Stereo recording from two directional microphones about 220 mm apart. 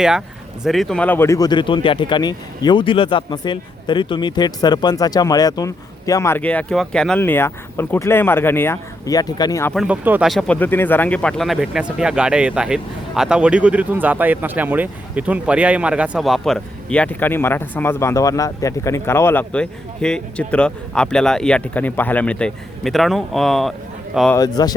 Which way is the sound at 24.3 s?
15° left (ahead or behind).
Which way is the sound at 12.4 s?
5° right (ahead or behind).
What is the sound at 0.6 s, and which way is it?
Speech, centre (ahead or behind).